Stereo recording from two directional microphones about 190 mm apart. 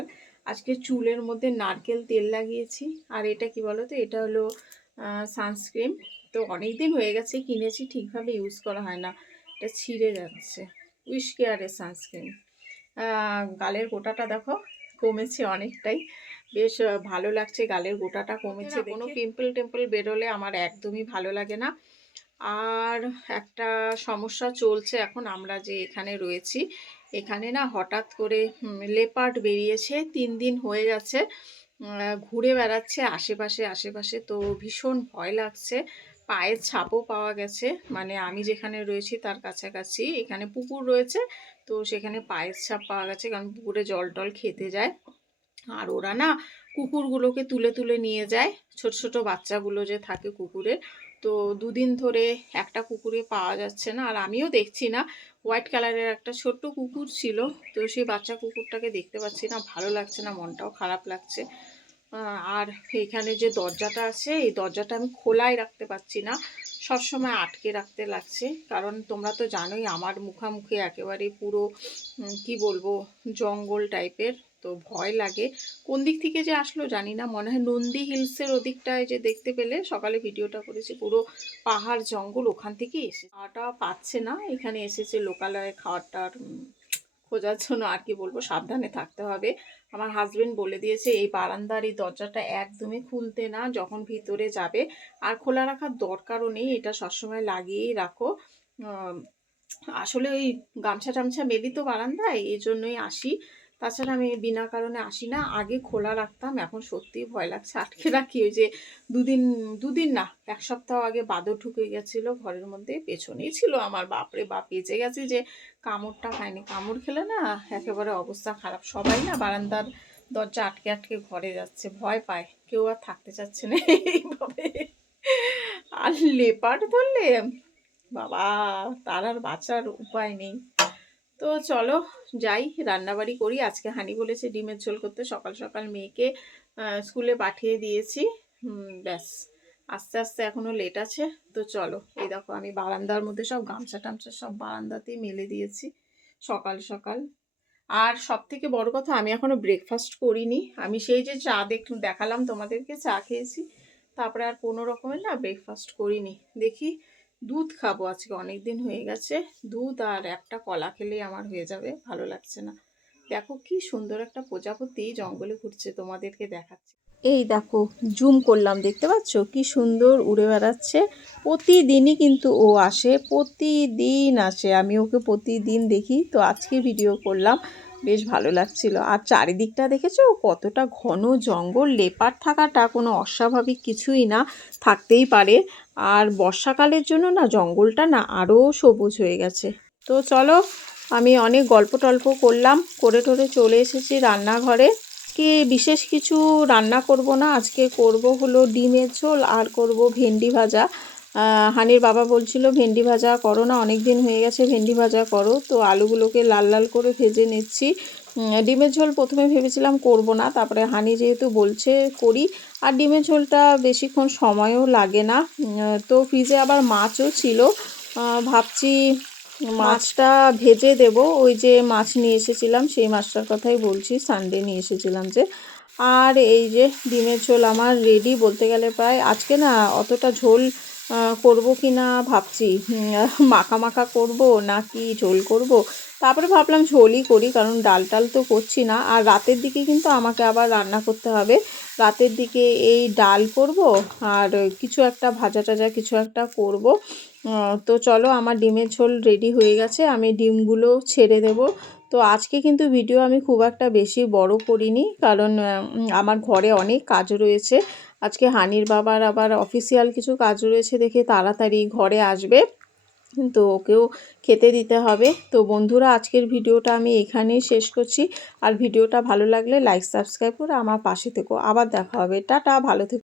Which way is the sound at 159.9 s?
5° right (ahead or behind).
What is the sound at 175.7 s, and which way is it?
Speech, 10° left (ahead or behind).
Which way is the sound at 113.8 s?
5° right (ahead or behind).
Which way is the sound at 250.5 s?
10° left (ahead or behind).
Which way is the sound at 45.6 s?
5° right (ahead or behind).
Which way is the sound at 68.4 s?
5° right (ahead or behind).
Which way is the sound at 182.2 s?
10° left (ahead or behind).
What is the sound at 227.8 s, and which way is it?
Speech, 15° left (ahead or behind).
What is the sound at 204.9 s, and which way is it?
Speech, 15° left (ahead or behind).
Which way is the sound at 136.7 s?
10° right (ahead or behind).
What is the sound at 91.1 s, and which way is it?
Speech, 5° right (ahead or behind).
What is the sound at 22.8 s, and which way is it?
A woman's voice, 5° right (ahead or behind).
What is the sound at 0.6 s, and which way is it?
Speech, 5° right (ahead or behind).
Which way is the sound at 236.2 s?
15° left (ahead or behind).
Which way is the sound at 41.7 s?
5° right (ahead or behind).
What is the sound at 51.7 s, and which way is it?
Speech, 10° right (ahead or behind).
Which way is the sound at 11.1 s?
10° right (ahead or behind).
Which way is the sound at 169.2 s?
Centre (ahead or behind).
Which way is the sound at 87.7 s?
5° right (ahead or behind).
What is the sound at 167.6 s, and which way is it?
Speech, centre (ahead or behind).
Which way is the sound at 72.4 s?
5° right (ahead or behind).